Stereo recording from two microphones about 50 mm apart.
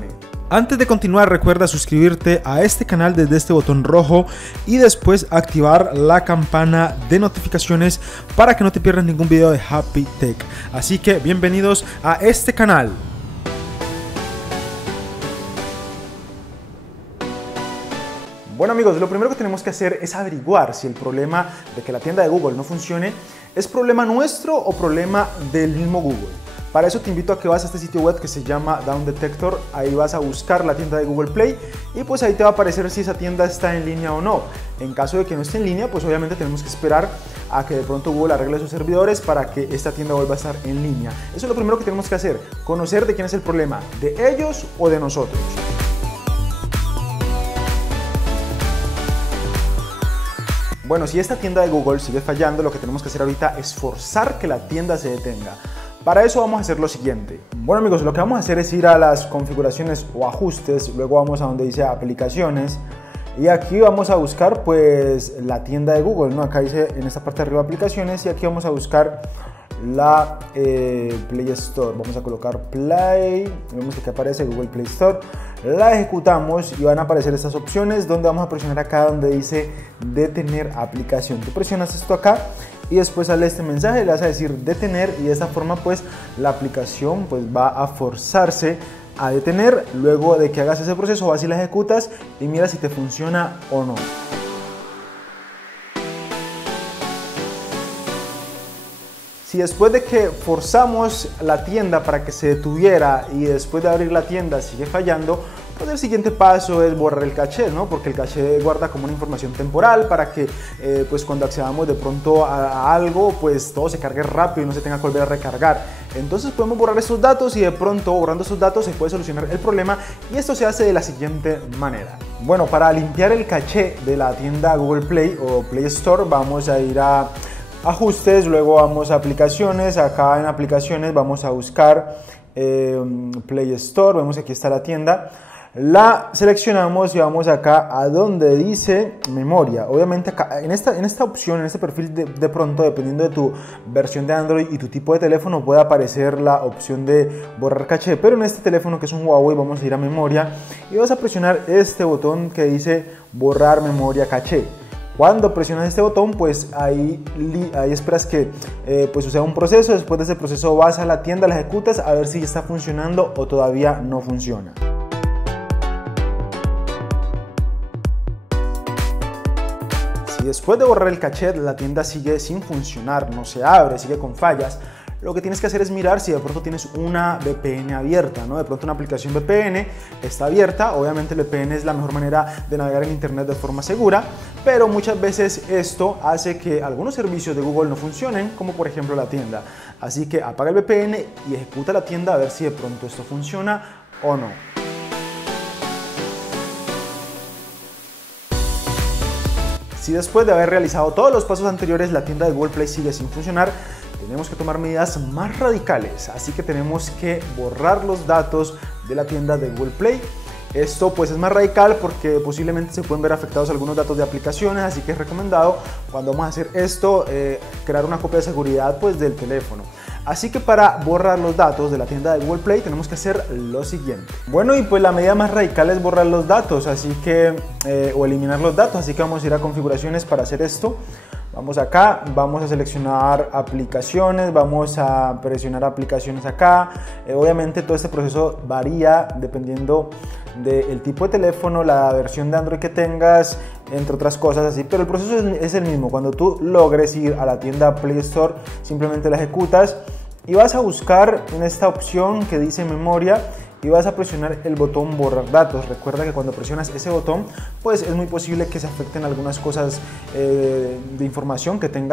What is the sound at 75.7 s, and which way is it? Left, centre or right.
A man's voice, left.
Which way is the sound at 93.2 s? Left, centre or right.
Centre.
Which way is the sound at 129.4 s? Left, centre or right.
Left.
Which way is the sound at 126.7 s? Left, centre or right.
Left.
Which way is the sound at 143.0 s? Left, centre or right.
Left.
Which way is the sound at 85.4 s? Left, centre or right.
Centre.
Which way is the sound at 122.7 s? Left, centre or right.
Left.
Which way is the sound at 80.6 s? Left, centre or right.
Left.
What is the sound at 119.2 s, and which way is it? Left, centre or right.
Speech, centre.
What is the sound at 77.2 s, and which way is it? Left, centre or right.
A man's voice, left.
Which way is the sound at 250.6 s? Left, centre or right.
Left.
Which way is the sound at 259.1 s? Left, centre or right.
Centre.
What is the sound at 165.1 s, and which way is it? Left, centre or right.
Music, centre.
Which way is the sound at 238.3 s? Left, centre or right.
Left.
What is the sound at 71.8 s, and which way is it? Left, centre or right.
A man's voice, left.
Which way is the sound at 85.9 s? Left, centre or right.
Left.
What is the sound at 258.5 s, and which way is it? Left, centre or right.
Speech, centre.